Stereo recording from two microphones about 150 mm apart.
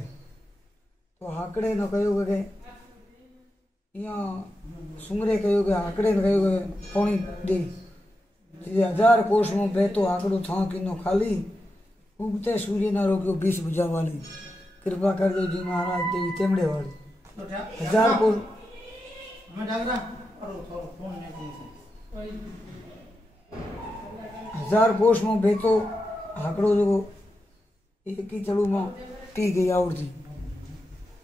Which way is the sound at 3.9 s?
10° left (ahead or behind).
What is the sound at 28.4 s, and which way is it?
Speech, 15° left (ahead or behind).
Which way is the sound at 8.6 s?
15° left (ahead or behind).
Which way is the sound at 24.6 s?
10° left (ahead or behind).